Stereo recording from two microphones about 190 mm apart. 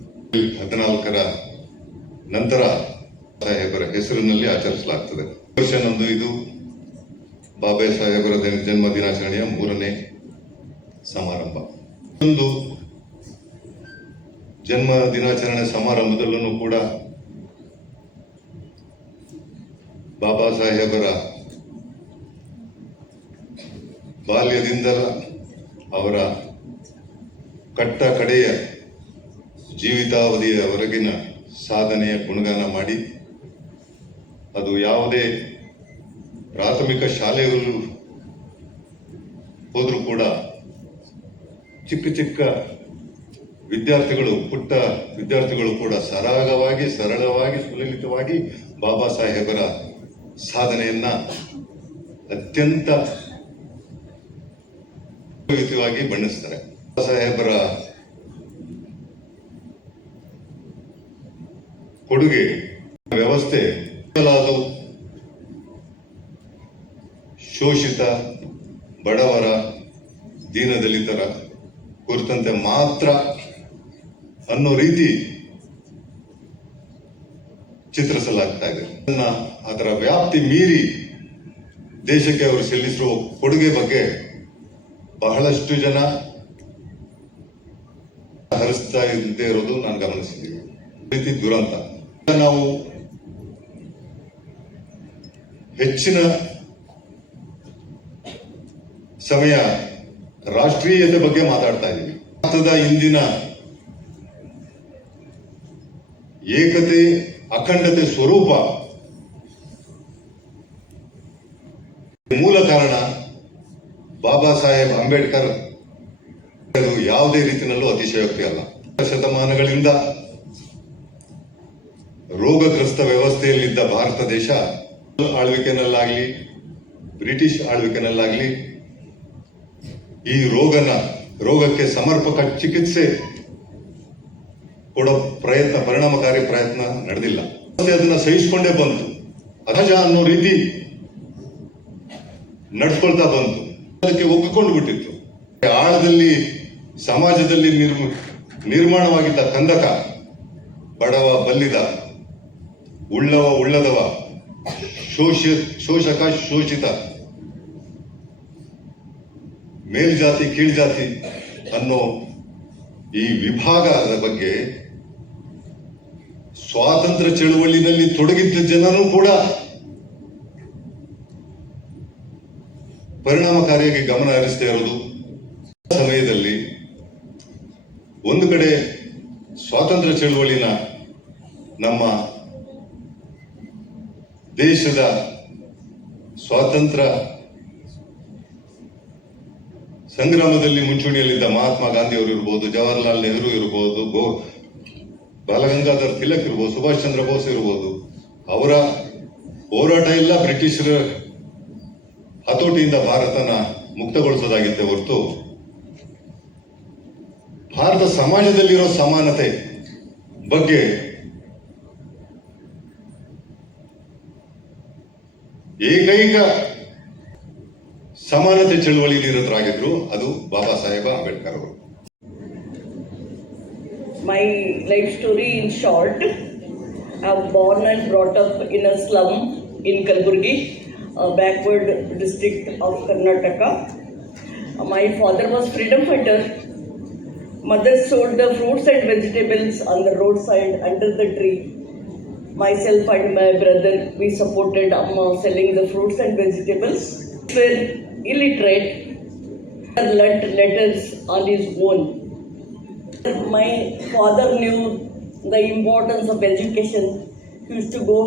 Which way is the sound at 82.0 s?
50° left (ahead or behind).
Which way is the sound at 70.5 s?
50° left (ahead or behind).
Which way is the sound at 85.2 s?
50° left (ahead or behind).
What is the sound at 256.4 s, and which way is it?
A man's voice, 50° left (ahead or behind).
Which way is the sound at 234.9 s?
50° left (ahead or behind).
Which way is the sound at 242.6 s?
50° left (ahead or behind).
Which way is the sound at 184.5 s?
50° left (ahead or behind).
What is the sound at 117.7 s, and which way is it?
A man's voice, 50° left (ahead or behind).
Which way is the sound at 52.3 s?
50° left (ahead or behind).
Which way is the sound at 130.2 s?
50° left (ahead or behind).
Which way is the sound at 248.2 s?
50° left (ahead or behind).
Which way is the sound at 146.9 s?
50° left (ahead or behind).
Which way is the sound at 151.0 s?
50° left (ahead or behind).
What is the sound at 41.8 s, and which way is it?
A man's voice, 50° left (ahead or behind).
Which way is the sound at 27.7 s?
50° left (ahead or behind).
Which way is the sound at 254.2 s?
50° left (ahead or behind).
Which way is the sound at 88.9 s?
50° left (ahead or behind).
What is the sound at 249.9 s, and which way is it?
A man's voice, 50° left (ahead or behind).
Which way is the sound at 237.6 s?
50° left (ahead or behind).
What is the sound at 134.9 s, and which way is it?
A man's voice, 50° left (ahead or behind).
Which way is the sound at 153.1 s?
50° left (ahead or behind).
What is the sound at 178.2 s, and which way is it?
A man's voice, 50° left (ahead or behind).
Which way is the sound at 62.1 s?
50° left (ahead or behind).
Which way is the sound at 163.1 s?
50° left (ahead or behind).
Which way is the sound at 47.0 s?
50° left (ahead or behind).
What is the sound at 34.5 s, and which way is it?
A man's voice, 50° left (ahead or behind).